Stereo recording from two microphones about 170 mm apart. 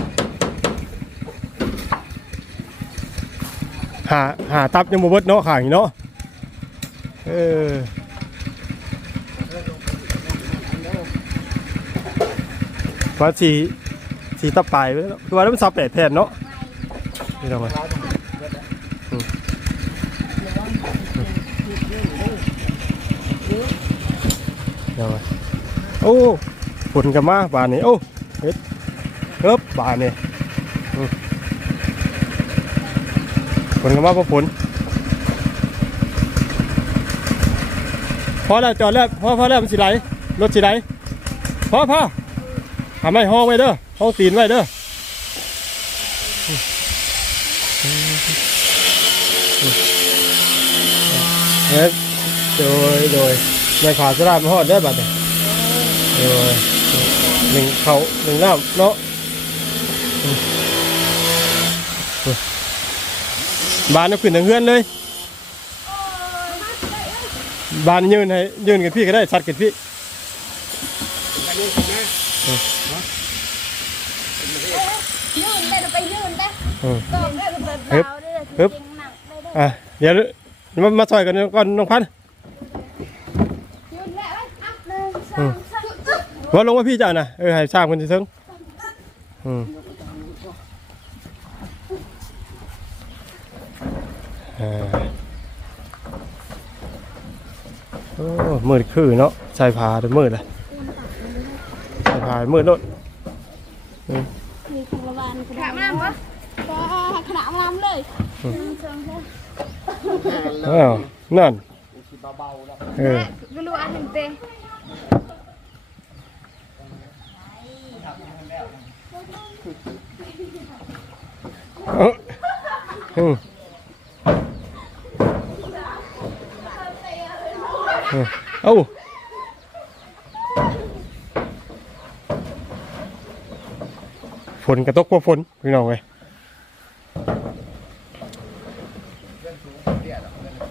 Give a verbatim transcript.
หาหาตับยังบ่เบิดเนาะขางเนาะเออว่าสีสีตับปลายไปแล้วคือว่าแล้วมันซับแปดแทนเนาะนี่ทำไมโอ้ฝนกันมาบานนี้โอ้เฮ็ดเฮ้บบานนี้ฝนกันมาพอฝนพอแล้วจอดแล้วพอพอแล้วมันสิไหลรถสิไหลพอพอทำให้ห้องไว้เด้อห้องตีนไว้เด้อเฮ็ดโดยโดยในขาสลาดมาหอดได้บัดเนี่ยโดยหนึ่งเขาหนึ่งน้ำเนาะบานเอาขึ้นทางเฮือนเลยบานยืนให้ยืนกันพี่ก็ได้ชัดกันพี่ยืนได้ไปยืนได้เฮ้ยเฮ้ยอ่ะเดี๋ยวมามาซอยกันก่อนน้องพันว่าลงมาพี่จ่านะเออให้สร้างคนที่ซึ้งโอ้มืดคือเนาะใส่ผ้าเดี๋ยวมืดเลยใส่ผ้ามืดโลดมีขนมขนมน้ำปะขนมน้ำเลยอ้าวนั่นเออก็รู้อันหนึ่งเต้อืมเอ้าฝนกระตกกว่าฝนพี่น้องเลย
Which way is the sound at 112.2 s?
25° left (ahead or behind).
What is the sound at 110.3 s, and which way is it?
Speech, 30° left (ahead or behind).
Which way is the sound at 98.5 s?
10° right (ahead or behind).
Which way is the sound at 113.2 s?
5° right (ahead or behind).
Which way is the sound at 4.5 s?
10° right (ahead or behind).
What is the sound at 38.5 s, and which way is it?
Speech, 10° left (ahead or behind).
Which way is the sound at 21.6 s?
65° right (ahead or behind).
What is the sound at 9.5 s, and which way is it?
Engine, 85° right.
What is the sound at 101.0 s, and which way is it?
Horse, 75° right (ahead or behind).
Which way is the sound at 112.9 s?
5° left (ahead or behind).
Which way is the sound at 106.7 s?
30° left (ahead or behind).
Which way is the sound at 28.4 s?
20° left (ahead or behind).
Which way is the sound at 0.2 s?
35° left (ahead or behind).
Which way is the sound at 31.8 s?
10° right (ahead or behind).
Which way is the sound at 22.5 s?
45° right (ahead or behind).